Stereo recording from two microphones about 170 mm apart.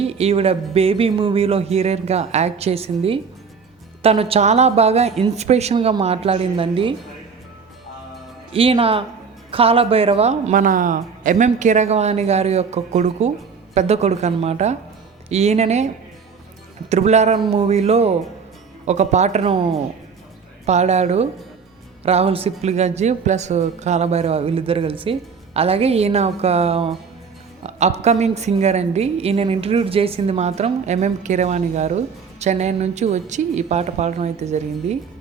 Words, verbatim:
ఈవిడ బేబీ మూవీలో హీరోయిన్గా యాక్ట్ చేసింది. తను చాలా బాగా ఇన్స్పిరేషన్గా మాట్లాడిందండి. ఈయన కాలభైరవ మన ఎంఎం కీరవాణి గారి యొక్క కొడుకు, పెద్ద కొడుకు అన్నమాట. ఈయననే త్రిబుల్ ఆర్ మూవీలో ఒక పాటను పాడాడు, రాహుల్ సిప్లిగంజ్ ప్లస్ కాలభైరవ వీళ్ళిద్దరు కలిసి. అలాగే ఈయన ఒక అప్కమింగ్ సింగర్ అండి. ఈయన ఇంట్రడ్యూస్ చేసింది మాత్రం ఎంఎం కీరవాణి గారు. చెన్నై నుంచి వచ్చి ఈ పాట పాడడం అయితే జరిగింది.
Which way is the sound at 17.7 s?
40° right (ahead or behind).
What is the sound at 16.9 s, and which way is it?
Speech, 40° right (ahead or behind).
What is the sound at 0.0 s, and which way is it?
Speech, 35° right (ahead or behind).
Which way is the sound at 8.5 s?
35° right (ahead or behind).